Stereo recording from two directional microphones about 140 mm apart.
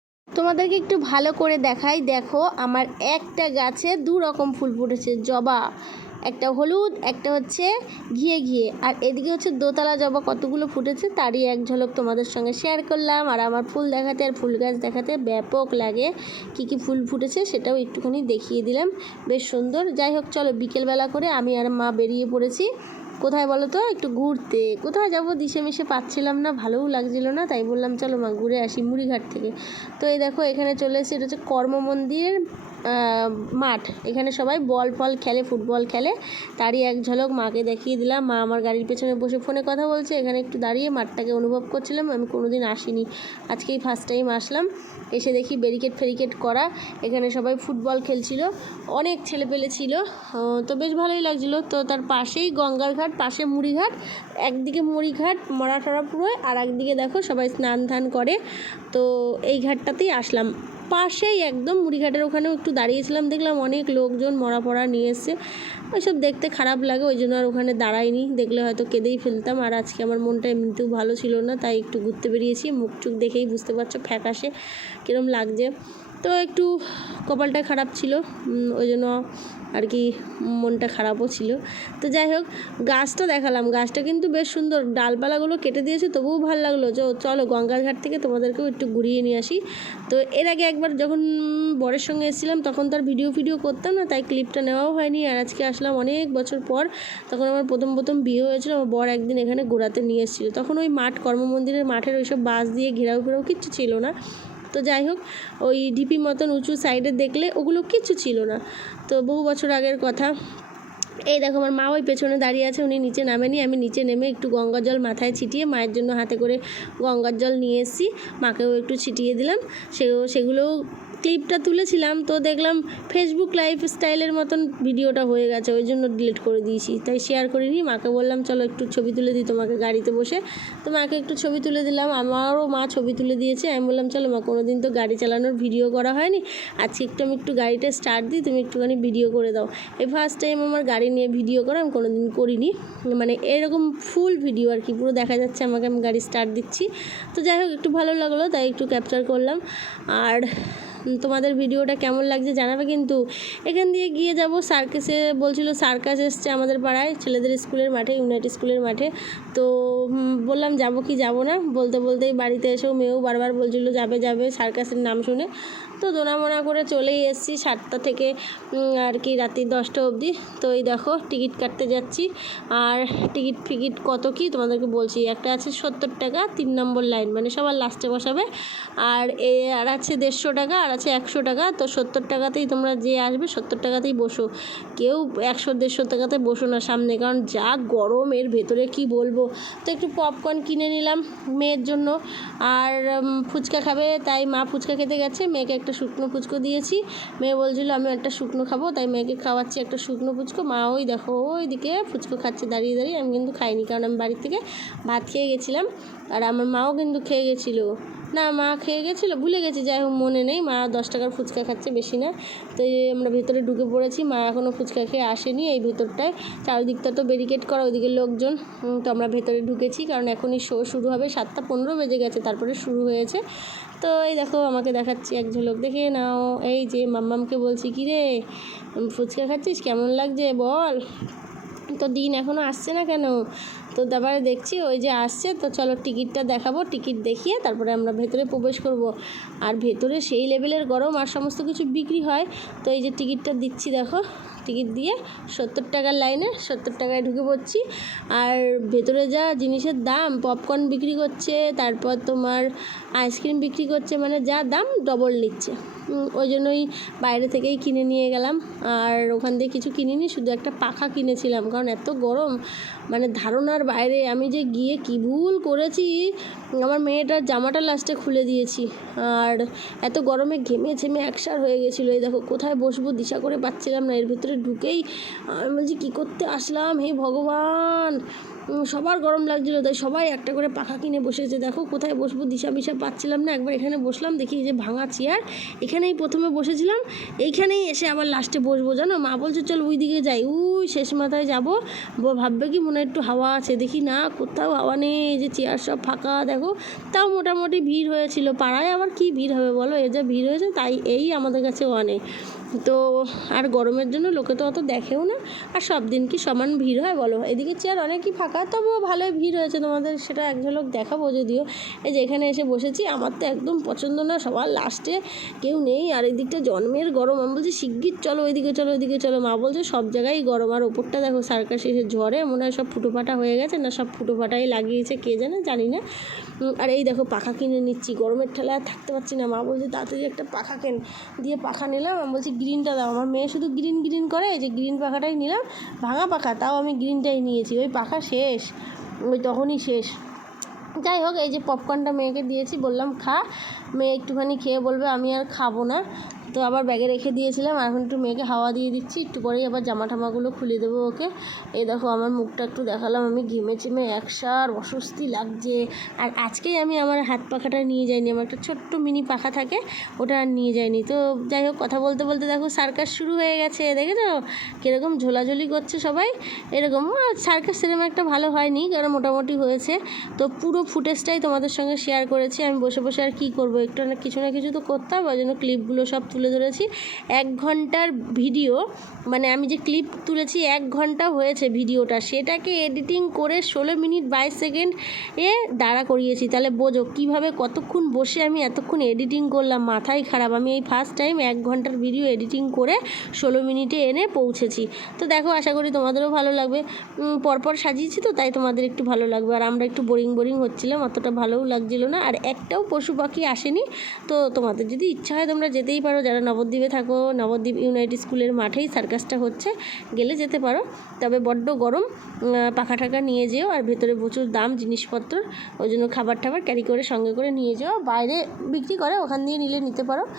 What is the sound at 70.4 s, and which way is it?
A woman's voice, 40° right (ahead or behind).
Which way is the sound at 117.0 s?
45° right (ahead or behind).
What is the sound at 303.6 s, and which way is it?
A woman's voice, 50° right (ahead or behind).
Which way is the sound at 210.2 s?
40° right (ahead or behind).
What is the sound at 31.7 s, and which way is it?
Speech, 15° right (ahead or behind).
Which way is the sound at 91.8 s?
45° right (ahead or behind).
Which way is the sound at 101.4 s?
30° right (ahead or behind).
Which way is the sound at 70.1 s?
30° right (ahead or behind).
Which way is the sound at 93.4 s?
40° right (ahead or behind).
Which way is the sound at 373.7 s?
35° right (ahead or behind).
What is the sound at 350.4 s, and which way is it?
A woman's voice, 30° right (ahead or behind).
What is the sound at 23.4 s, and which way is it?
Speech, 30° right (ahead or behind).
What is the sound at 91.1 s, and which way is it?
Speech, 30° right (ahead or behind).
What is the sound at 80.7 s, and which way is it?
A woman's voice, 45° right (ahead or behind).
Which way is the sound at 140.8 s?
45° right (ahead or behind).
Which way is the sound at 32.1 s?
30° right (ahead or behind).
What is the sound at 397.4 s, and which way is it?
Speech, 40° right (ahead or behind).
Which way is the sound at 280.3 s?
45° right (ahead or behind).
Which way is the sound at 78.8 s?
40° right (ahead or behind).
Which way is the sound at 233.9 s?
45° right (ahead or behind).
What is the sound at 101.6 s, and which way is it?
A woman's voice, 40° right (ahead or behind).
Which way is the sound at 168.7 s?
30° right (ahead or behind).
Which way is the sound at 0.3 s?
30° right (ahead or behind).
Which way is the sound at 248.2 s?
45° right (ahead or behind).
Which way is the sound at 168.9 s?
45° right (ahead or behind).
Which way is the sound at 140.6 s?
30° right (ahead or behind).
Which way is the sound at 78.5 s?
30° right (ahead or behind).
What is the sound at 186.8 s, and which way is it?
A woman's voice, 40° right (ahead or behind).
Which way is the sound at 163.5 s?
35° right (ahead or behind).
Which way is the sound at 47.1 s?
30° right (ahead or behind).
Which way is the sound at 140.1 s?
45° right (ahead or behind).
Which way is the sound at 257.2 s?
45° right (ahead or behind).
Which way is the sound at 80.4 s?
30° right (ahead or behind).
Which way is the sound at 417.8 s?
25° right (ahead or behind).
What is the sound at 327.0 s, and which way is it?
A woman's voice, 45° right (ahead or behind).